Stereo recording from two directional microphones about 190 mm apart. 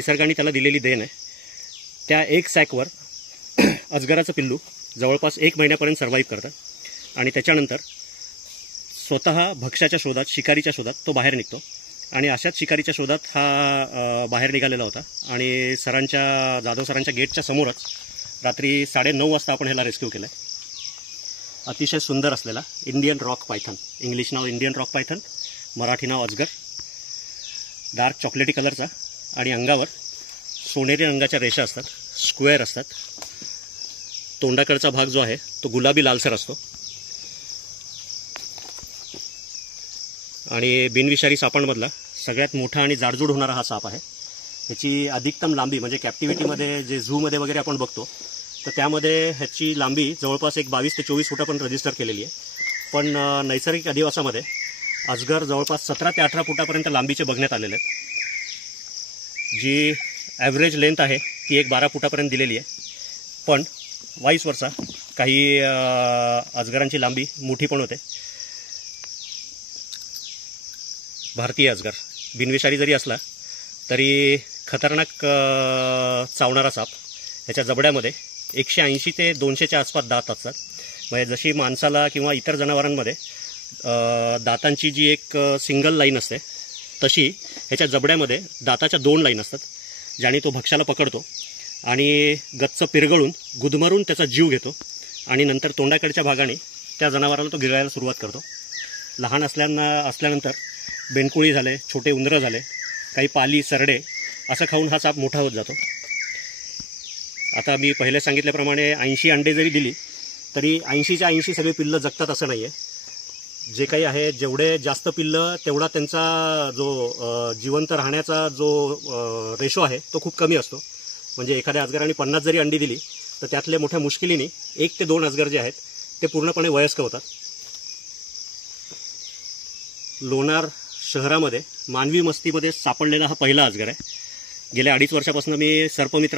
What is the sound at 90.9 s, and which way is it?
Speech, 55° right (ahead or behind).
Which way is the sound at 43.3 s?
20° right (ahead or behind).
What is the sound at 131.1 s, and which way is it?
Cricket, 15° right (ahead or behind).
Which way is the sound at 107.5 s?
55° right (ahead or behind).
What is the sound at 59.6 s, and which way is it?
Speech, 50° right (ahead or behind).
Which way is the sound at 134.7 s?
55° right (ahead or behind).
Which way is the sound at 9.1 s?
55° right (ahead or behind).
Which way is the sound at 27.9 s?
50° right (ahead or behind).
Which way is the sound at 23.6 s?
40° right (ahead or behind).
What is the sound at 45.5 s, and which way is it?
Speech, 20° right (ahead or behind).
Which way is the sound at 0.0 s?
60° right (ahead or behind).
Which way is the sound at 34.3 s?
60° right (ahead or behind).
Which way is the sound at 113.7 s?
15° right (ahead or behind).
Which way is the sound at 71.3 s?
55° right (ahead or behind).